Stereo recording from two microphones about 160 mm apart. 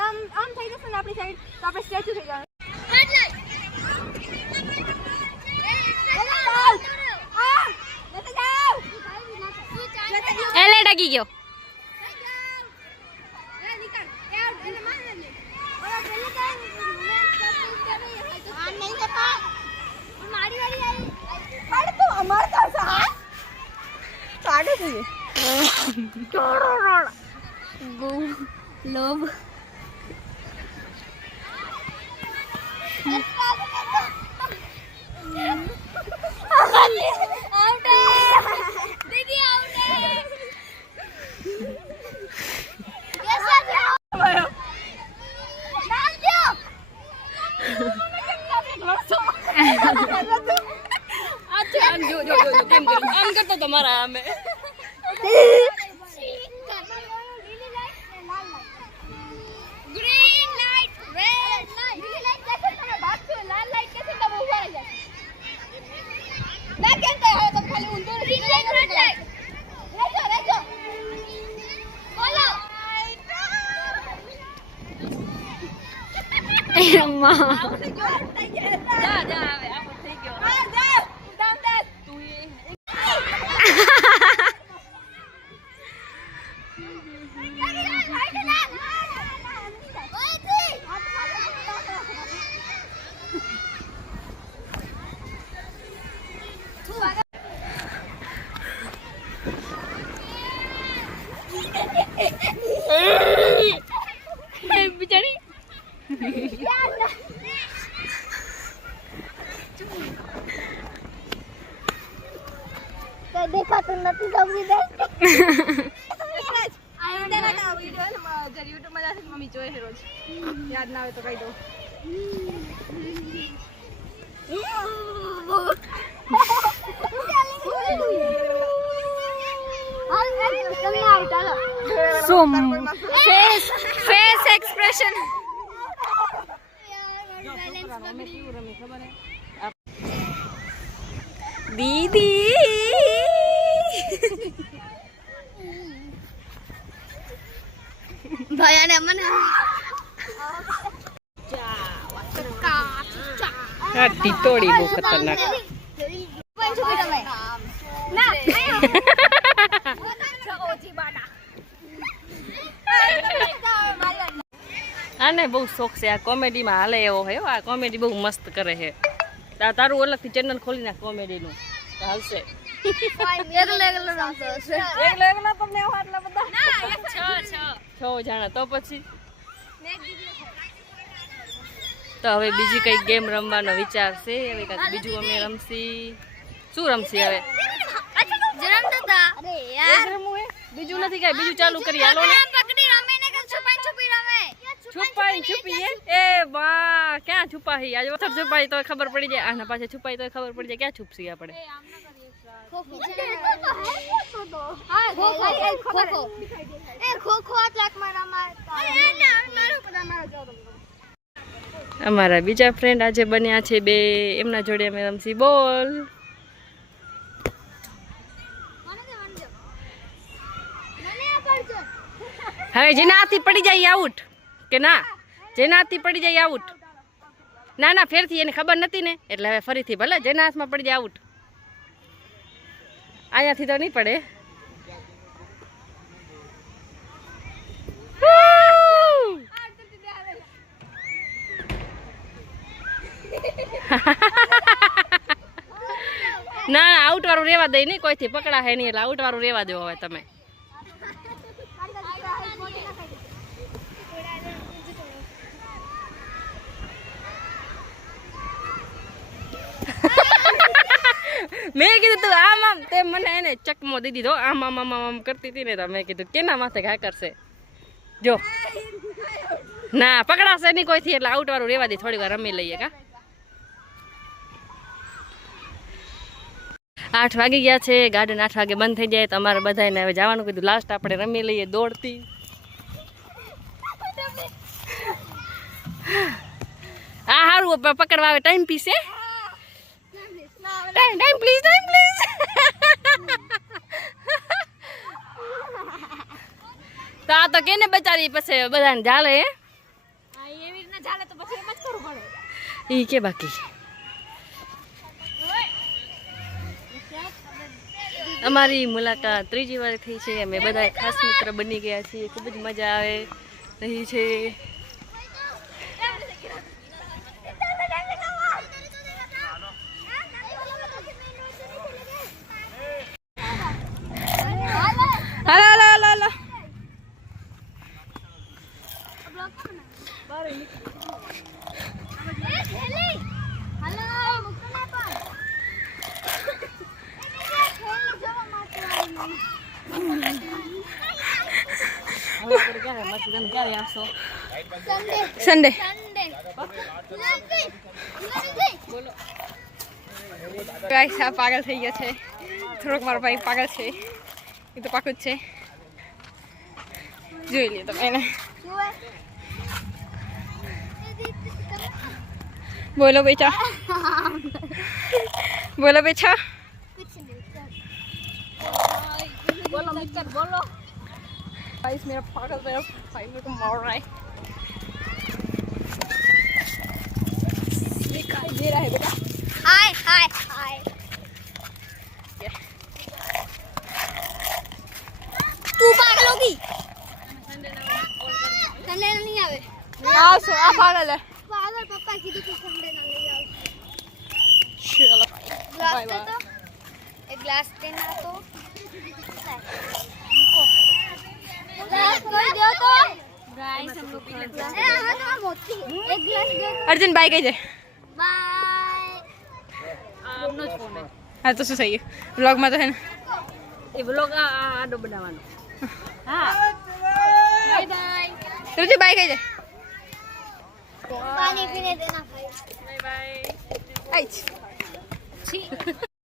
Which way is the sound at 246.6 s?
Centre (ahead or behind).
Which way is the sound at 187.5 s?
Centre (ahead or behind).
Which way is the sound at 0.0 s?
10° right (ahead or behind).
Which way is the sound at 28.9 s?
40° right (ahead or behind).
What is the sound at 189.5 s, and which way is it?
Children playing, 25° right (ahead or behind).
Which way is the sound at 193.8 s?
25° right (ahead or behind).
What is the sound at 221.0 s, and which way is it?
Children playing, 50° left (ahead or behind).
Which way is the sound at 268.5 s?
80° left.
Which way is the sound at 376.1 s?
20° right (ahead or behind).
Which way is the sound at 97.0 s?
75° right (ahead or behind).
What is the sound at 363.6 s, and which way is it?
A woman's voice, 10° left (ahead or behind).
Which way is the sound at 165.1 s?
5° left (ahead or behind).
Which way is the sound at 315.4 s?
90° right.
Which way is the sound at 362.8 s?
35° right (ahead or behind).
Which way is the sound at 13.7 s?
65° right (ahead or behind).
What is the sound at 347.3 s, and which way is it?
A child's voice, 85° left.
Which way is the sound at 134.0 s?
5° right (ahead or behind).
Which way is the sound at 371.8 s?
25° left (ahead or behind).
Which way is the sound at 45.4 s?
90° right.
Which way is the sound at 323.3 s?
Centre (ahead or behind).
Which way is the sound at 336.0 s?
25° right (ahead or behind).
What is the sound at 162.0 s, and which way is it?
Dog, 70° right (ahead or behind).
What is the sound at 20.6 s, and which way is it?
Children playing, 35° left (ahead or behind).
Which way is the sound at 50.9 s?
40° right (ahead or behind).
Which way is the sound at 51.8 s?
55° left (ahead or behind).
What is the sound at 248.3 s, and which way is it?
Speech, 10° left (ahead or behind).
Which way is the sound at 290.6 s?
20° right (ahead or behind).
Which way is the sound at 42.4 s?
Centre (ahead or behind).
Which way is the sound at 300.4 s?
85° right.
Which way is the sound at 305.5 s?
90° right.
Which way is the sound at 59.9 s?
75° right (ahead or behind).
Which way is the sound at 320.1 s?
90° left.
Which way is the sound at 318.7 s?
90° right.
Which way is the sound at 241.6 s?
60° left (ahead or behind).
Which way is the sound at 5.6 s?
70° left (ahead or behind).